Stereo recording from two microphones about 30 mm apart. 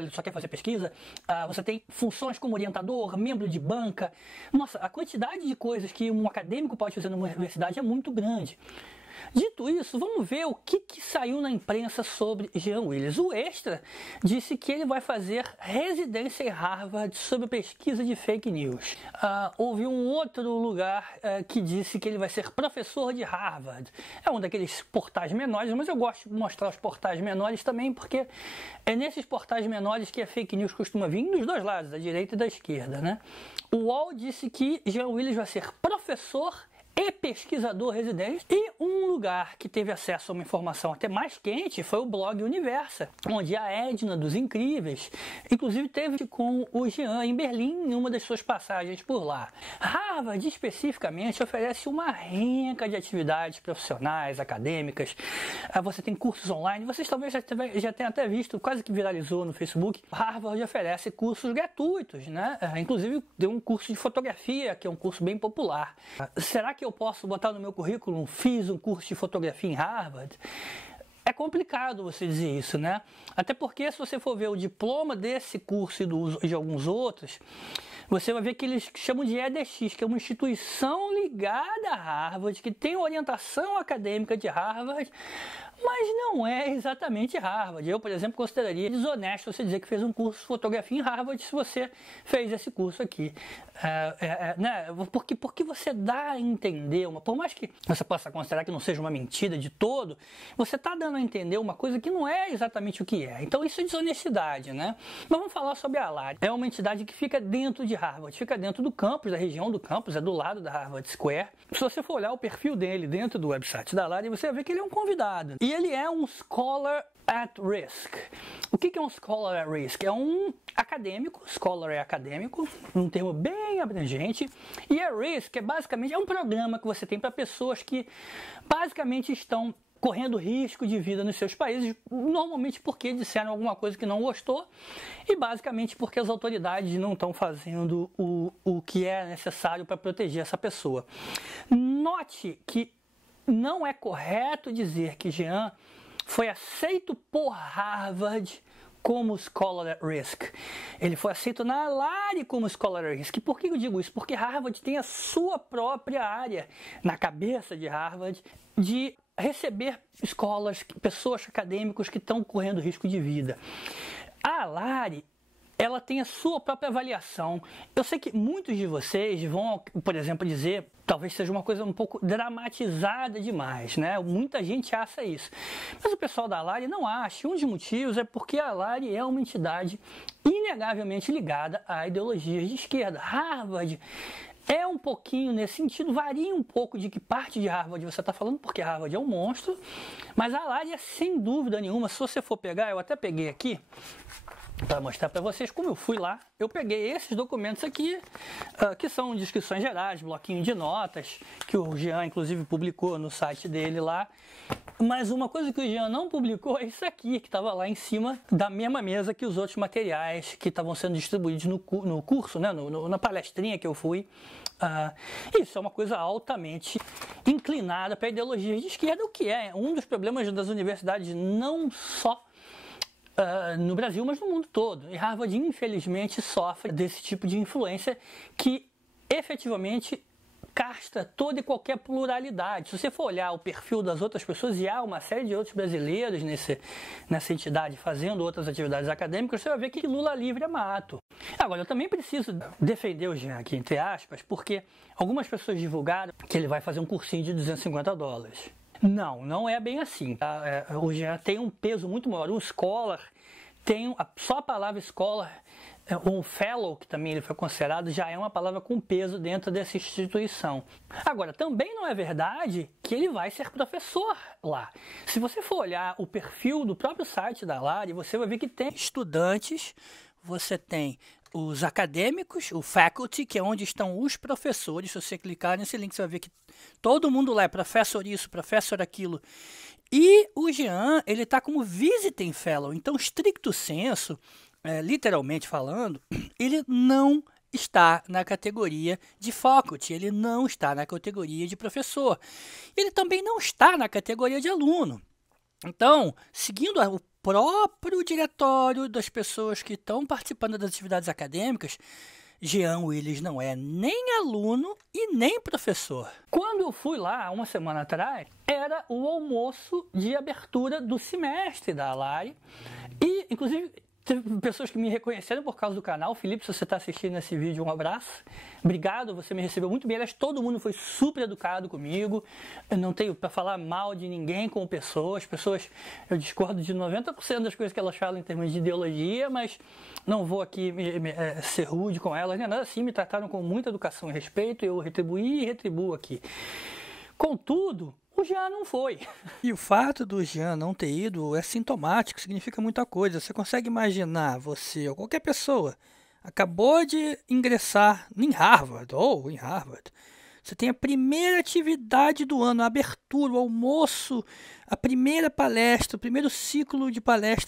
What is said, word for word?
só quer fazer pesquisa, uh, você tem funções como orientador, membro de banca. Nossa, a quantidade de coisas que um acadêmico pode fazer numa universidade é muito grande. Dito isso, vamos ver o que, que saiu na imprensa sobre Jean Willis. O Extra disse que ele vai fazer residência em Harvard sobre pesquisa de fake news. Uh, houve um outro lugar uh, que disse que ele vai ser professor de Harvard. É um daqueles portais menores, mas eu gosto de mostrar os portais menores também, porque é nesses portais menores que a fake news costuma vir dos dois lados, da direita e da esquerda, né? O U O L disse que Jean Willis vai ser professor e pesquisador residente. E um lugar que teve acesso a uma informação até mais quente foi o blog Universa, onde a Edna dos Incríveis, inclusive teve com o Jean em Berlim em uma das suas passagens por lá. Harvard especificamente oferece uma renca de atividades profissionais, acadêmicas. Você tem cursos online, vocês talvez já, já tenham até visto, quase que viralizou no Facebook. Harvard oferece cursos gratuitos, né? Inclusive tem um curso de fotografia, que é um curso bem popular. Será que eu posso botar no meu currículo, fiz um curso de fotografia em Harvard? É complicado você dizer isso, né? Até porque se você for ver o diploma desse curso e do, de alguns outros, você vai ver que eles chamam de E D X, que é uma instituição ligada a Harvard, que tem orientação acadêmica de Harvard, mas não é exatamente Harvard. Eu, por exemplo, consideraria desonesto você dizer que fez um curso de fotografia em Harvard se você fez esse curso aqui. É, é, né? Porque, porque você dá a entender, uma, por mais que você possa considerar que não seja uma mentira de todo, você está dando a entender uma coisa que não é exatamente o que é. Então isso é desonestidade, né? Mas vamos falar sobre a Alari. É uma entidade que fica dentro de Harvard, fica dentro do campus, da região do campus, é do lado da Harvard Square. Se você for olhar o perfil dele dentro do website da Alari, você vai ver que ele é um convidado. E ele é um Scholar at Risk. O que é um Scholar at Risk? É um acadêmico, Scholar é acadêmico, um termo bem abrangente, e a Risk é basicamente é um programa que você tem para pessoas que basicamente estão correndo risco de vida nos seus países, normalmente porque disseram alguma coisa que não gostou e basicamente porque as autoridades não estão fazendo o, o que é necessário para proteger essa pessoa. Note que não é correto dizer que Jean foi aceito por Harvard como Scholar at Risk. Ele foi aceito na Alari como Scholar at Risk. Por que eu digo isso? Porque Harvard tem a sua própria área, na cabeça de Harvard, de receber escolas, pessoas acadêmicos que estão correndo risco de vida. A Alari, ela tem a sua própria avaliação. Eu sei que muitos de vocês vão, por exemplo, dizer, talvez seja uma coisa um pouco dramatizada demais, né? Muita gente acha isso. Mas o pessoal da Alari não acha. Um dos motivos é porque a Alari é uma entidade inegavelmente ligada a ideologias de esquerda. Harvard é um pouquinho nesse sentido, varia um pouco de que parte de Harvard você está falando, porque Harvard é um monstro, mas a Alari é sem dúvida nenhuma, se você for pegar, eu até peguei aqui, para mostrar para vocês como eu fui lá. Eu peguei esses documentos aqui, uh, que são descrições gerais, bloquinho de notas, que o Jean inclusive publicou no site dele lá. Mas uma coisa que o Jean não publicou é isso aqui, que estava lá em cima da mesma mesa que os outros materiais que estavam sendo distribuídos no, no curso, né, no, no, na palestrinha que eu fui. Uh, isso é uma coisa altamente inclinada para a ideologia de esquerda, o que é um dos problemas das universidades, não só Uh, no Brasil, mas no mundo todo. E Harvard, infelizmente, sofre desse tipo de influência que efetivamente castra toda e qualquer pluralidade. Se você for olhar o perfil das outras pessoas, e há uma série de outros brasileiros nesse, nessa entidade fazendo outras atividades acadêmicas, você vai ver que Lula livre é mato. Agora, eu também preciso defender o Jean aqui, entre aspas, porque algumas pessoas divulgaram que ele vai fazer um cursinho de duzentos e cinquenta dólares. Não, não é bem assim. Tá? É, o Jean tem um peso muito maior. Um scholar, tem, só a palavra scholar, um fellow, que também ele foi considerado, já é uma palavra com peso dentro dessa instituição. Agora, também não é verdade que ele vai ser professor lá. Se você for olhar o perfil do próprio site da Lari, você vai ver que tem estudantes, você tem os acadêmicos, o faculty, que é onde estão os professores. Se você clicar nesse link, você vai ver que todo mundo lá é professor isso, professor aquilo. E o Jean, ele está como visiting fellow. Então, stricto sensu, é, literalmente falando, ele não está na categoria de faculty, ele não está na categoria de professor. Ele também não está na categoria de aluno. Então, seguindo o próprio diretório das pessoas que estão participando das atividades acadêmicas, Jean Willis não é nem aluno e nem professor. Quando eu fui lá, uma semana atrás, era o almoço de abertura do semestre da Lari. E, inclusive, teve pessoas que me reconheceram por causa do canal. Felipe, se você está assistindo esse vídeo, um abraço. Obrigado, você me recebeu muito bem. Aliás, todo mundo foi super educado comigo. Eu não tenho para falar mal de ninguém como pessoa. As pessoas, eu discordo de noventa por cento das coisas que elas falam em termos de ideologia, mas não vou aqui me, me, é, ser rude com elas, nem nada assim. Me trataram com muita educação e respeito. Eu retribuí e retribuo aqui. Contudo, o Jean não foi. E o fato do Jean não ter ido é sintomático, significa muita coisa. Você consegue imaginar, você ou qualquer pessoa acabou de ingressar em Harvard, ou em Harvard, você tem a primeira atividade do ano, a abertura, o almoço, a primeira palestra, o primeiro ciclo de palestras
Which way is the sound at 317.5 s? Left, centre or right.
Right.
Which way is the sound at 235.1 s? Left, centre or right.
Right.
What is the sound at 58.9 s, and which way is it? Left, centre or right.
Speech, right.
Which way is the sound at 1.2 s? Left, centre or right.
Right.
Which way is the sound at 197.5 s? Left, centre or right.
Right.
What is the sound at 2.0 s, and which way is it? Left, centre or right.
Speech, right.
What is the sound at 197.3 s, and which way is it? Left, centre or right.
Speech, right.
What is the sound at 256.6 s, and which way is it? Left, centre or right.
Speech, right.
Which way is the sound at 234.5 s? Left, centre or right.
Right.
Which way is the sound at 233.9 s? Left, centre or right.
Centre.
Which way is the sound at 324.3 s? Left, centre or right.
Right.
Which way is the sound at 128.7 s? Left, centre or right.
Right.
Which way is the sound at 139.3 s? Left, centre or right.
Right.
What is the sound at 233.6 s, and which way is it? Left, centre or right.
Speech, centre.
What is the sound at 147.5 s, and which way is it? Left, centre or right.
Speech, right.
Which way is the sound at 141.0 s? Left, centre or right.
Centre.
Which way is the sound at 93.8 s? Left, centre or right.
Centre.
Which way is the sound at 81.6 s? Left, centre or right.
Centre.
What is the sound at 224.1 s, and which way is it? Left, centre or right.
Speech, right.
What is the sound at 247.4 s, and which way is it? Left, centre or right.
Speech, right.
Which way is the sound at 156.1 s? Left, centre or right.
Right.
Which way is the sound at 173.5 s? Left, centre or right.
Right.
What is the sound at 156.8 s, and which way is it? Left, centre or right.
Speech, right.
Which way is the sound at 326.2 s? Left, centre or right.
Right.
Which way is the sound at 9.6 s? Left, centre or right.
Right.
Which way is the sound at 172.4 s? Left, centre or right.
Right.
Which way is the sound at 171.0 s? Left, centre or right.
Right.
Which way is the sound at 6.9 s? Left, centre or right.
Right.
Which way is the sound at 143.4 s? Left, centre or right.
Right.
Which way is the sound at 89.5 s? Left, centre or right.
Right.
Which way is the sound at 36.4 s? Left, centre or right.
Right.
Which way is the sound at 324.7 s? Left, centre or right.
Right.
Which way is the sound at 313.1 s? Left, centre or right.
Centre.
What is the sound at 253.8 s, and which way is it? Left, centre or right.
Speech, right.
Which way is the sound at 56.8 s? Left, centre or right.
Right.